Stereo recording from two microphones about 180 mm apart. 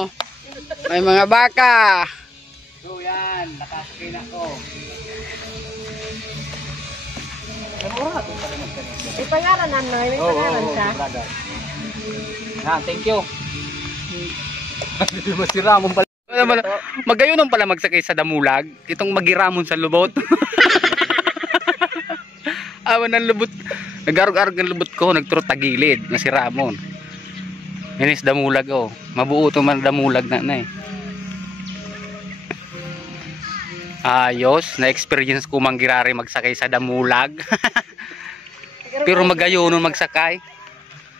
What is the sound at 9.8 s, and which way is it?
Speech, 40° right (ahead or behind).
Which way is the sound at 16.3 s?
10° right (ahead or behind).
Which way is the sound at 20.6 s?
Centre (ahead or behind).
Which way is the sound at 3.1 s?
55° left (ahead or behind).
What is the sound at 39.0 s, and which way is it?
Speech, centre (ahead or behind).